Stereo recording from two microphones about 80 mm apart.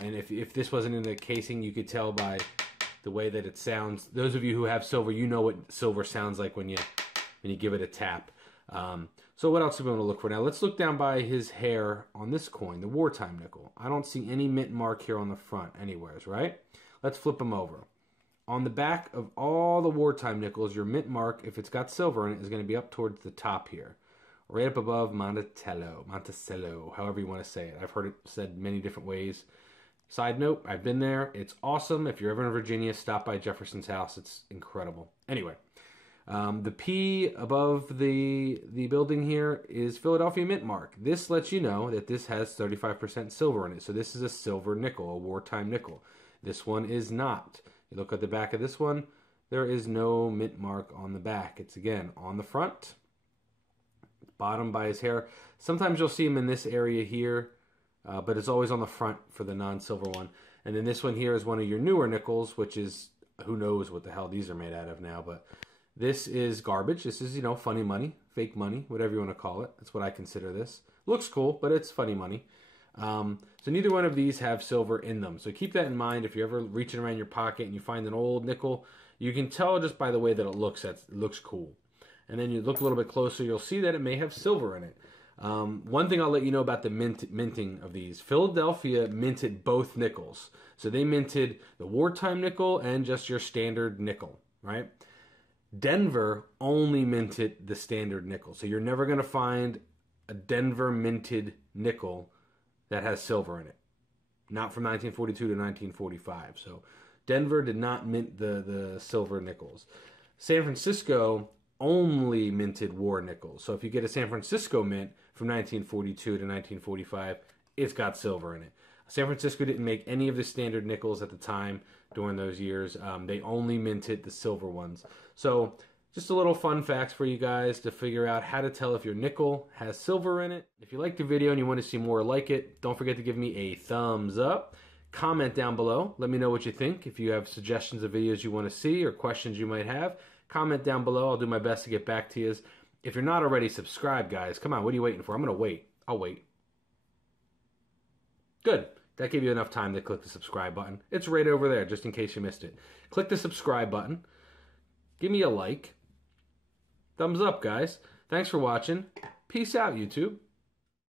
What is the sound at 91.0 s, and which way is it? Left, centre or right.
Speech, centre.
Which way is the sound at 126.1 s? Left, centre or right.
Right.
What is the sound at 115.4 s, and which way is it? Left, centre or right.
Speech, right.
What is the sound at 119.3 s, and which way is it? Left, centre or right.
Speech, right.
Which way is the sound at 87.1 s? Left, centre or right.
Right.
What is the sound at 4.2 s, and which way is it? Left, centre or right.
Speech, right.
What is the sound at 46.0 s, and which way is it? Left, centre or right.
Speech, right.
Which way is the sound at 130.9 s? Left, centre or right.
Right.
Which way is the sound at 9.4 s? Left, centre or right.
Right.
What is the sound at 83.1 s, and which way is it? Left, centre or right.
Speech, right.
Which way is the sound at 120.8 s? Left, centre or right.
Right.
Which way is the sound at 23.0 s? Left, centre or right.
Right.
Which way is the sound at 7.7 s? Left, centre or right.
Right.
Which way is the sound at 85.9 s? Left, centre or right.
Right.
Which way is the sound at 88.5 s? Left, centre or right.
Right.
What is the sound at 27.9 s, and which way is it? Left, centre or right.
Speech, right.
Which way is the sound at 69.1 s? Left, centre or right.
Right.